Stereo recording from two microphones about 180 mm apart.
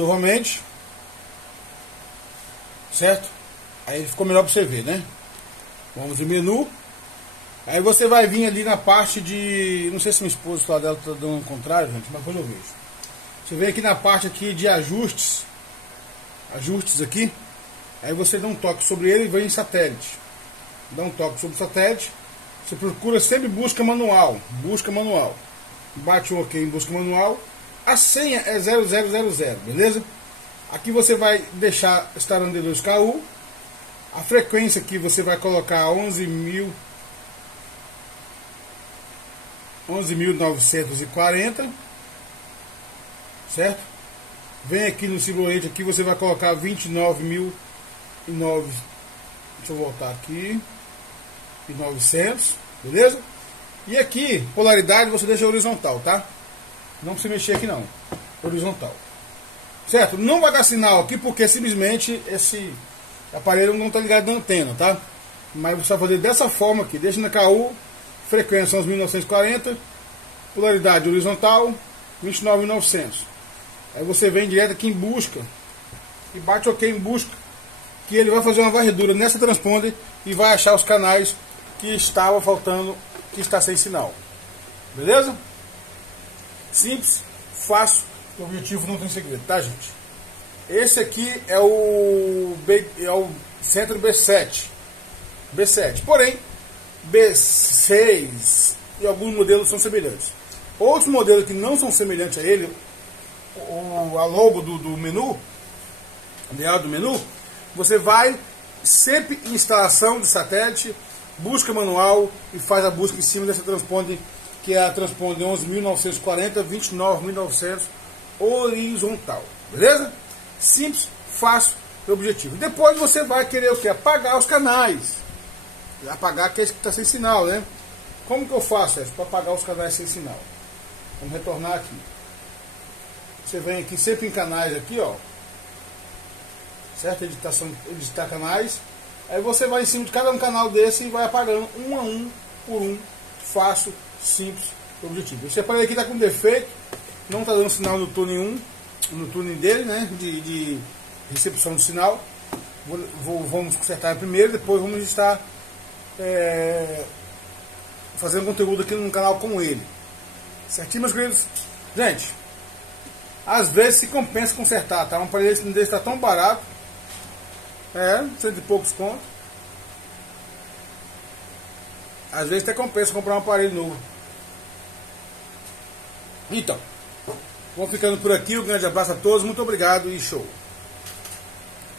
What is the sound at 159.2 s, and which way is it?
Speech, 20° left (ahead or behind).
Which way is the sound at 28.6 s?
50° left (ahead or behind).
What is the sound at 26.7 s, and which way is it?
Speech, 50° left (ahead or behind).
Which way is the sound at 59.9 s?
45° left (ahead or behind).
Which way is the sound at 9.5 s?
45° left (ahead or behind).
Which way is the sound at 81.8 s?
20° left (ahead or behind).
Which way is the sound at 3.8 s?
30° left (ahead or behind).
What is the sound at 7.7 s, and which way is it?
Speech, 45° left (ahead or behind).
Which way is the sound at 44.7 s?
50° left (ahead or behind).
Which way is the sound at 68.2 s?
45° left (ahead or behind).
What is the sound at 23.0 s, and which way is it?
Speech, 50° left (ahead or behind).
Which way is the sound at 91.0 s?
10° left (ahead or behind).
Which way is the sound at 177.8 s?
25° left (ahead or behind).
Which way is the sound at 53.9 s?
50° left (ahead or behind).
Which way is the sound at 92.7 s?
10° left (ahead or behind).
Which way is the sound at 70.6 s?
45° left (ahead or behind).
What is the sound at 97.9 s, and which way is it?
Speech, 10° left (ahead or behind).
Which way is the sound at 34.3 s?
50° left (ahead or behind).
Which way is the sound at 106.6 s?
15° left (ahead or behind).